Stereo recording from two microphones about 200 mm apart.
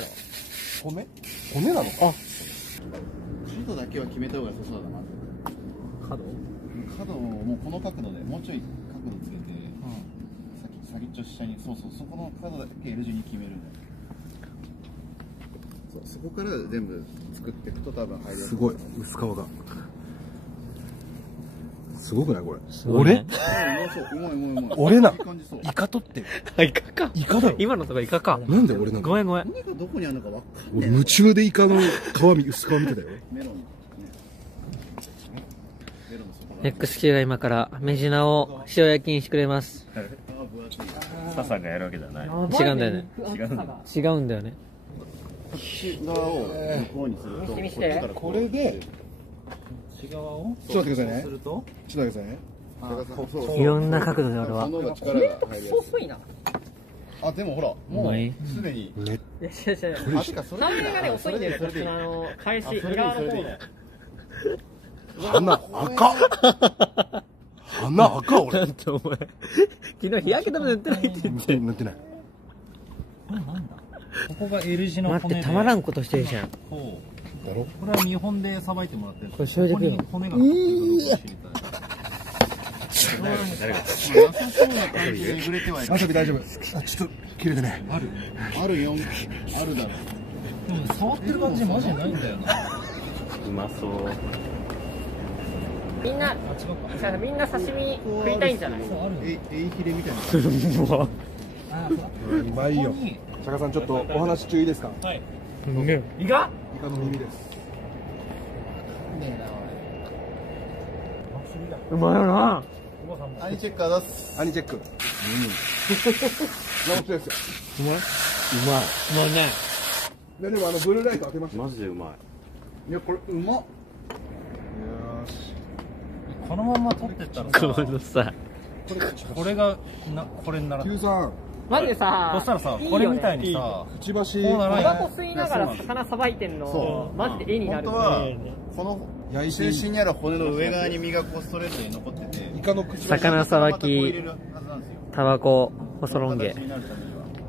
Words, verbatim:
米？米なのか。あ、角だけは決めた方が良さそうだな。角？角をもうこの角度でもうちょい角度つけて、うん、先先っちょ下に、そうそう、そこの角だけ L 字に決めるんだよ。そう、そこから全部作っていくと多分入りやすい。すごい薄皮がすごくないこれ。俺？俺な。イカ取ってる。あ、イカか。イカだろ。今のとこイカか。なんで俺なんか。ごめんごめん。骨がどこにあるのかわかんない。俺夢中でイカの皮薄皮見てたよ。メロン。X キューが今からメジナを塩焼きにしてくれます。サさんがやるわけじゃない。違うんだよね。違うんだ。違うんだよね。こっち側を向こうにすると、こっちからこれで。ちょっと待ってくださいね。ちょっと待ってくださいね。いろんな角度で俺は。細いな。あ、でもほら、もうすでに。いや違う違う。タイミングがね遅いんだよ。あの返し裏の方で。鼻赤。鼻赤俺。だってお前昨日日焼け止め塗ってないって言って。塗ってない。これなんだ。ここが L 字の骨で。待ってたまらんことしてるじゃん。だろ。これは見本でさばいてもらってる。これ正直に骨が。いや。誰が。優しそうな感じでえぐれてはいる。わさび大丈夫。あ、ちょっと切れてね。ある。あるよ。あるだろ。でも触ってる感じマジでないんだよな。うまそう。みんな、みんな刺身食いたいんじゃない？え、えいひれみたいな。うまいよ。釈迦さんちょっとお話中いいですか？はい。イカ？イカの耳です。うまいよな。アニチェックは出す。アニチェック。うん。生ですよ。うまい？うまい。うまいね。でもあのブルーライト当てました。マジでうまい。いやこれうまっ。よし。このまま取ってったらさ。このさ。これがなこれになら。きゅうさん。マジでさ、そしたらさ、これみたいにさ、くちばし、タバコ吸いながら魚さばいてんの、マジで絵になる。本当はこの中心にある骨の上側に身がこうストレートに残ってて、イカのくちばし、魚さばき、タバコ、細ロン毛。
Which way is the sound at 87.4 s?
Centre (ahead or behind).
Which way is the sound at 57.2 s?
40° left (ahead or behind).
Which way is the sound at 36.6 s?
Centre (ahead or behind).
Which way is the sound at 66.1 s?
20° left (ahead or behind).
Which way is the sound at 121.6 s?
15° right (ahead or behind).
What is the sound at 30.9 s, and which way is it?
Speech, 50° right (ahead or behind).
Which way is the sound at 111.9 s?
15° left (ahead or behind).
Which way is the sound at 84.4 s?
25° right (ahead or behind).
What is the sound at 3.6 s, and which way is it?
Speech, 30° left (ahead or behind).